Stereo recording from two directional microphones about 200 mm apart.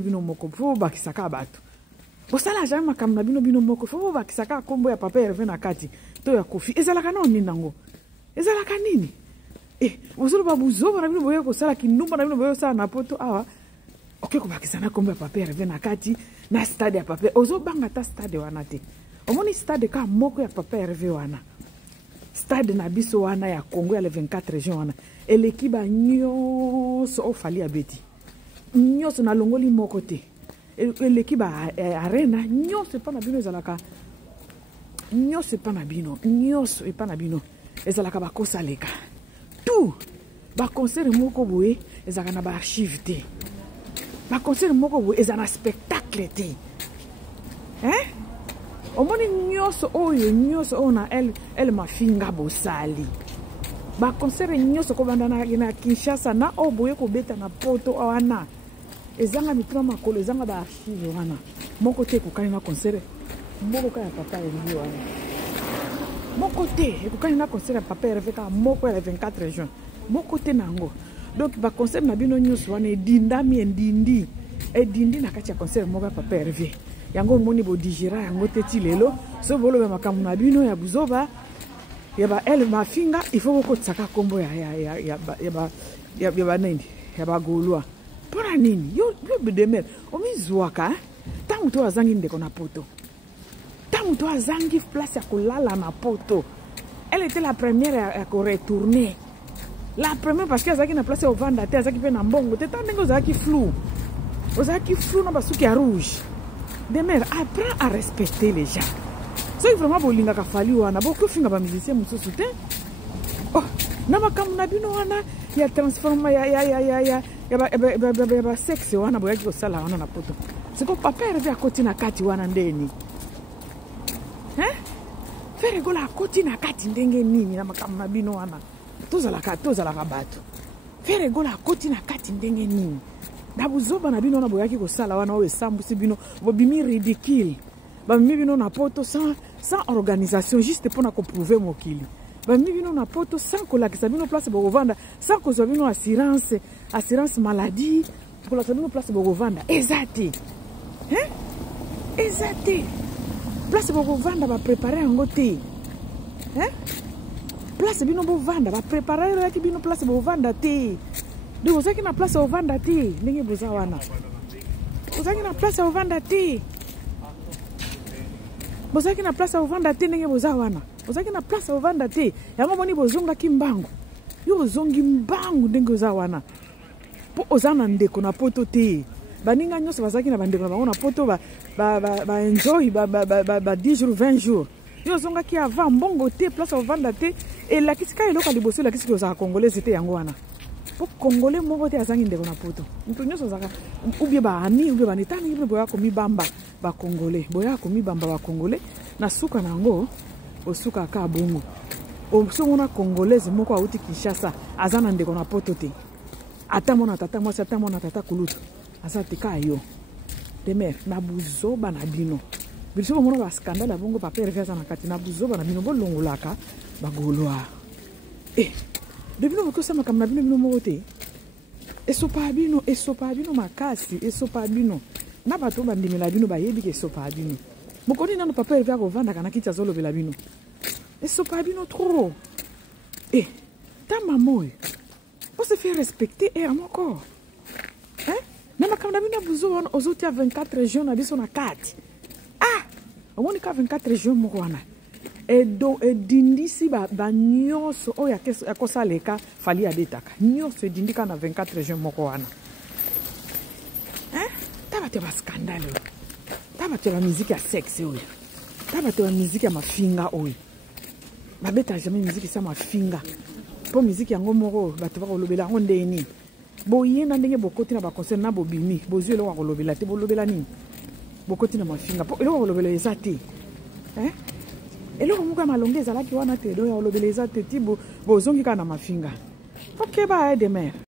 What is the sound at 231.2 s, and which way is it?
Speech, 10° right (ahead or behind).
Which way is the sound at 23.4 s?
10° right (ahead or behind).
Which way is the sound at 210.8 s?
15° right (ahead or behind).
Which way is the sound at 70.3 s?
10° right (ahead or behind).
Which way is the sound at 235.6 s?
10° right (ahead or behind).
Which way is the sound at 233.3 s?
10° right (ahead or behind).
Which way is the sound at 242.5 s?
5° right (ahead or behind).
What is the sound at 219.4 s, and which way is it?
Speech, 15° right (ahead or behind).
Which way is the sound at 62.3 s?
10° right (ahead or behind).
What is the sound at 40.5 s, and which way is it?
A woman's voice, 5° right (ahead or behind).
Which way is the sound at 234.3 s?
20° right (ahead or behind).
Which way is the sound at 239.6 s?
20° right (ahead or behind).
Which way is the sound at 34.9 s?
10° right (ahead or behind).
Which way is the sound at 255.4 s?
10° right (ahead or behind).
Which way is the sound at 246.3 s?
10° right (ahead or behind).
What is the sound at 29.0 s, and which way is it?
A woman's voice, 10° right (ahead or behind).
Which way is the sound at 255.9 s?
50° left (ahead or behind).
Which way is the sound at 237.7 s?
50° left (ahead or behind).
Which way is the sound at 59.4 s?
15° right (ahead or behind).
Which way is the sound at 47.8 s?
10° right (ahead or behind).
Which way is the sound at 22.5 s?
10° right (ahead or behind).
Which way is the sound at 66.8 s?
10° right (ahead or behind).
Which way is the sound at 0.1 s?
10° right (ahead or behind).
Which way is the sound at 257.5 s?
15° right (ahead or behind).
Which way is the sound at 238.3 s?
10° right (ahead or behind).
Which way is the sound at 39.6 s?
10° right (ahead or behind).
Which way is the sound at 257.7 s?
10° right (ahead or behind).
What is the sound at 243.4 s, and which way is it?
A woman's voice, 15° right (ahead or behind).